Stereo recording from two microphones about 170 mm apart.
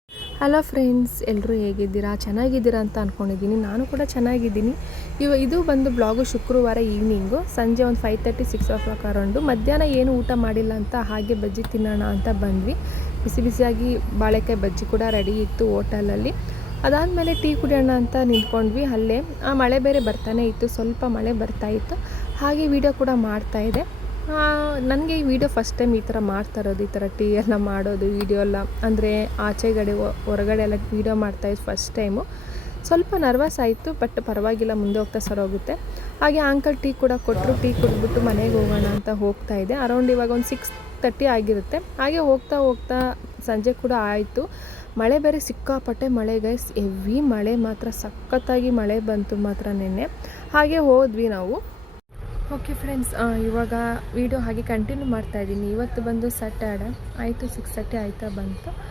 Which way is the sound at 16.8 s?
10° left (ahead or behind).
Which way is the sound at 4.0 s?
5° left (ahead or behind).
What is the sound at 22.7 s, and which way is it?
Speech, 10° left (ahead or behind).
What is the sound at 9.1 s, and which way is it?
Speech, 10° left (ahead or behind).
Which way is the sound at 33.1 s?
10° left (ahead or behind).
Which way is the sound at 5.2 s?
20° right (ahead or behind).